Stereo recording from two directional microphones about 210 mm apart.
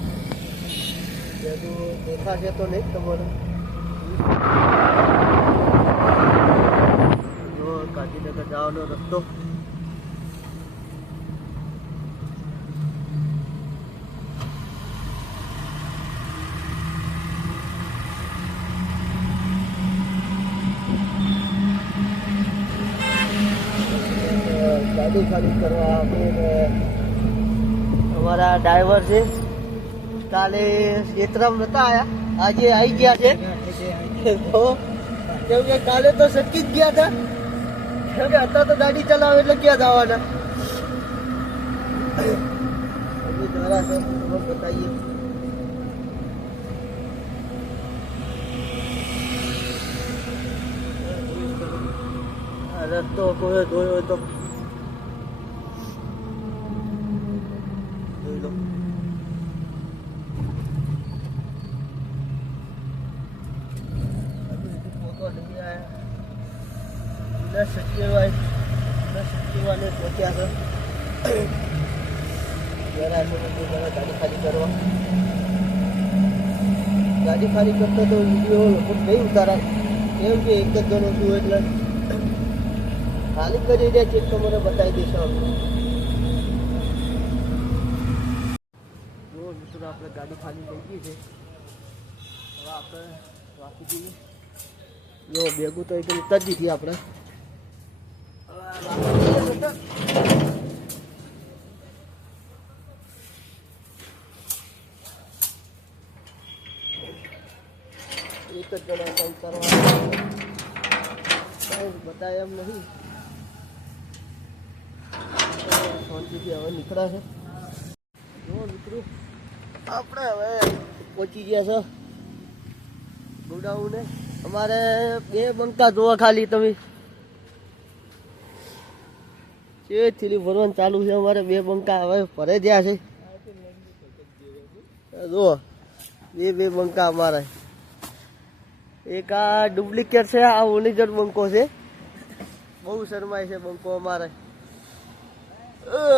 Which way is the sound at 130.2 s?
20° right (ahead or behind).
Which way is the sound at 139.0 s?
10° left (ahead or behind).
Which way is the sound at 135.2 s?
25° left (ahead or behind).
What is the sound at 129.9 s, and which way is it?
Speech, 5° right (ahead or behind).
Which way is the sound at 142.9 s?
10° right (ahead or behind).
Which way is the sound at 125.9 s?
Centre (ahead or behind).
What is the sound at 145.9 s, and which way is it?
Speech, 5° right (ahead or behind).